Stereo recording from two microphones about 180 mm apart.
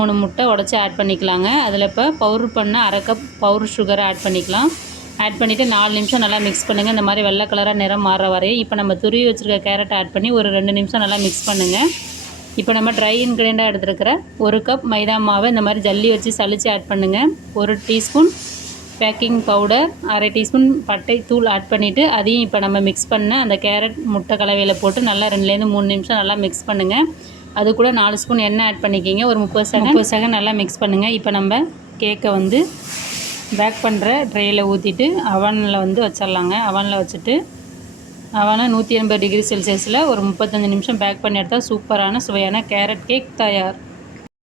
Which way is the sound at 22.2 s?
30° right (ahead or behind).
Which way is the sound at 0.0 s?
25° right (ahead or behind).